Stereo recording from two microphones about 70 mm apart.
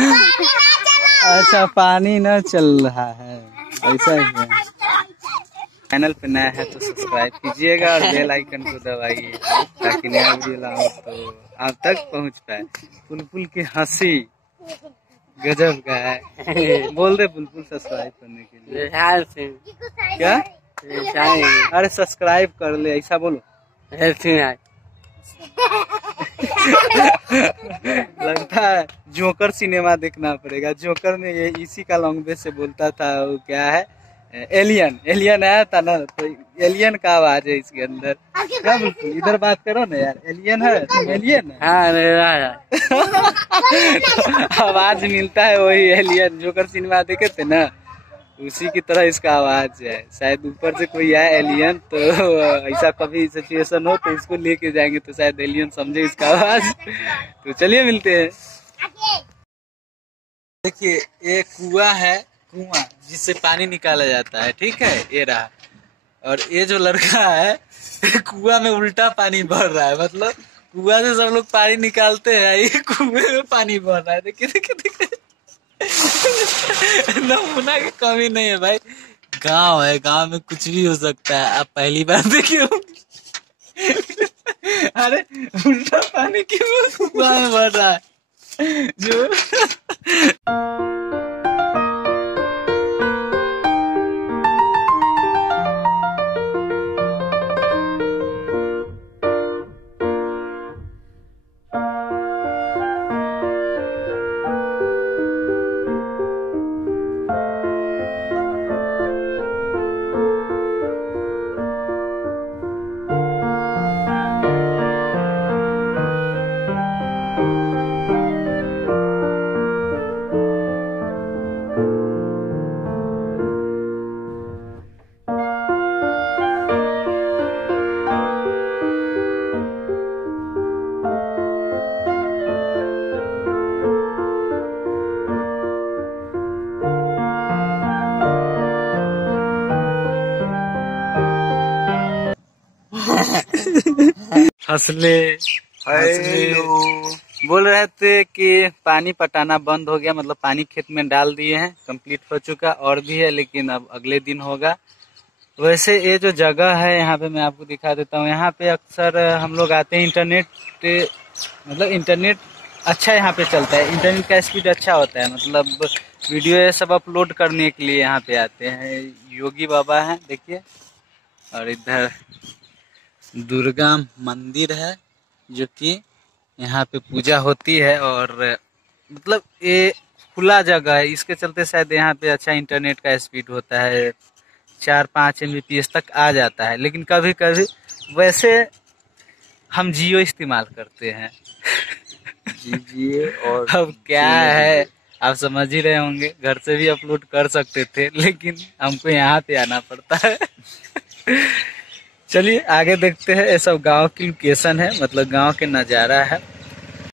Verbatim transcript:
अच्छा पानी ना चल रहा है, ऐसा है। चैनल पे नया है तो सब्सक्राइब कीजिएगा और बेल आइकन को दबाइए ताकि नया वीडियो लाऊं तो आप तक पहुंच पाए। बुलबुल की हंसी गजब का है। बोल दे बुलबुल सब्सक्राइब करने के लिए। क्या? अरे सब्सक्राइब कर ले, ऐसा बोलो। लगता है जोकर सिनेमा देखना पड़ेगा। जोकर में ये इसी का लैंग्वेज से बोलता था। वो क्या है, एलियन एलियन आया था ना, तो एलियन का आवाज है इसके अंदर। क्या बोलते, इधर बात करो ना यार। एलियन है, एलियन है। हाँ आवाज मिलता है वही एलियन। जोकर सिनेमा देखे थे ना, उसी की तरह इसका आवाज है। शायद ऊपर से कोई आए एलियन, तो ऐसा कभी सिचुएशन हो तो इसको लेके जाएंगे तो शायद एलियन समझे इसका आवाज। तो चलिए मिलते हैं। देखिए ये कुआं है, कुआं जिससे पानी निकाला जाता है, ठीक है, ये रहा। और ये जो लड़का है कुआं में उल्टा पानी भर रहा है। मतलब कुआं से सब लोग पानी निकालते हैं, ये कुएं में पानी भर रहा है। देखिए देखिए देखिए नमूना की कमी नहीं है भाई। गांव है, गांव में कुछ भी हो सकता है। आप पहली बार देखिए। अरे उल्टा पानी क्यों कुआं में भर रहा है जो हंसले बोल रहे थे कि पानी पटाना बंद हो गया। मतलब पानी खेत में डाल दिए हैं, कंप्लीट हो चुका। और भी है लेकिन अब अगले दिन होगा। वैसे ये जो जगह है यहाँ पे मैं आपको दिखा देता हूँ। यहाँ पे अक्सर हम लोग आते हैं। इंटरनेट मतलब इंटरनेट अच्छा यहाँ पे चलता है, इंटरनेट का स्पीड अच्छा होता है। मतलब वीडियो ये सब अपलोड करने के लिए यहाँ पे आते हैं। योगी बाबा हैं देखिए, और इधर दुर्गा मंदिर है जो कि यहाँ पे पूजा होती है। और मतलब ये खुला जगह है, इसके चलते शायद यहाँ पे अच्छा इंटरनेट का स्पीड होता है। चार पाँच एम बी पी एस तक आ जाता है। लेकिन कभी कभी वैसे हम जियो इस्तेमाल करते हैं। जी जी और अब क्या है आप समझ ही रहे होंगे। घर से भी अपलोड कर सकते थे लेकिन हमको यहाँ पे आना पड़ता है। चलिए आगे देखते हैं। ये सब गांव की लोकेशन है, मतलब गांव के नज़ारा है।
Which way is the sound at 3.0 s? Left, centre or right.
Left.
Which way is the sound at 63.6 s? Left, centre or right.
Right.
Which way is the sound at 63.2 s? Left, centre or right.
Right.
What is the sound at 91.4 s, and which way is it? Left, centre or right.
Music, right.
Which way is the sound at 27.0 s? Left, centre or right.
Centre.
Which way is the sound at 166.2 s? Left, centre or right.
Right.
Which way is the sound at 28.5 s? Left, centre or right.
Centre.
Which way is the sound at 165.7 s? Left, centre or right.
Left.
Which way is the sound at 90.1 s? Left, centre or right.
Centre.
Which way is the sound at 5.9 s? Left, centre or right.
Right.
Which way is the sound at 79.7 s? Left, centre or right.
Centre.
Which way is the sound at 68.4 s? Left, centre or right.
Right.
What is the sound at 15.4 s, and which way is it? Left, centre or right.
Speech, right.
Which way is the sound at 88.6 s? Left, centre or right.
Left.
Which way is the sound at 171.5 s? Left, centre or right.
Centre.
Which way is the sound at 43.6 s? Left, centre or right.
Right.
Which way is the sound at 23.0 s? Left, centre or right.
Right.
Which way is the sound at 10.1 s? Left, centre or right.
Right.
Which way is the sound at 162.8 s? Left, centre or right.
Right.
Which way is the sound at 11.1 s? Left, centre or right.
Right.